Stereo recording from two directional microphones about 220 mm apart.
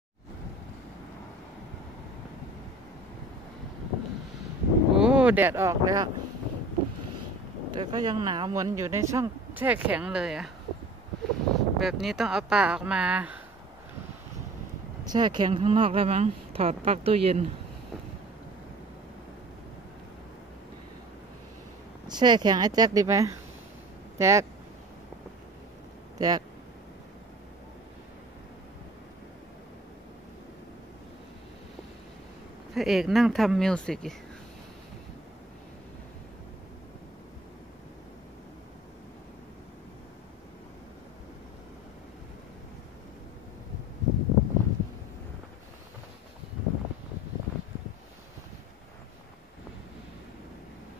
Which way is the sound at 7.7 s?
20° right (ahead or behind).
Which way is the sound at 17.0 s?
25° right (ahead or behind).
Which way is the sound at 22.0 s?
20° right (ahead or behind).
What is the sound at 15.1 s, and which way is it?
Speech, 20° right (ahead or behind).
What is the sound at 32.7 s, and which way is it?
Speech, centre (ahead or behind).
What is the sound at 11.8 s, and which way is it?
Speech, centre (ahead or behind).